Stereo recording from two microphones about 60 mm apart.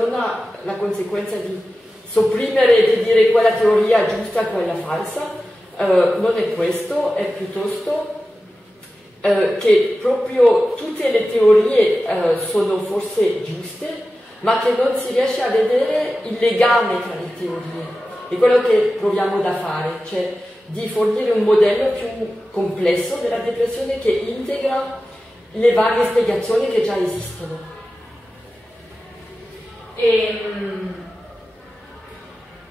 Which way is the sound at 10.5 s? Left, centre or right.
Centre.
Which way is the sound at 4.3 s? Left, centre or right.
Left.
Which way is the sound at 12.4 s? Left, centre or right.
Centre.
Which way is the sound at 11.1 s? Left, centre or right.
Centre.